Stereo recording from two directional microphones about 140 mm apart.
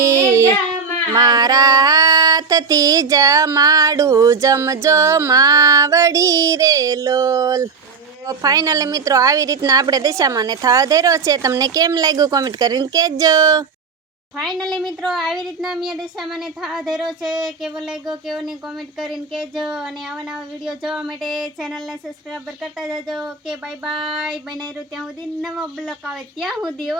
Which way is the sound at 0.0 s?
20° right (ahead or behind).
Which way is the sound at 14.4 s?
Centre (ahead or behind).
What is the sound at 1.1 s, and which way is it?
Female singing, 25° right (ahead or behind).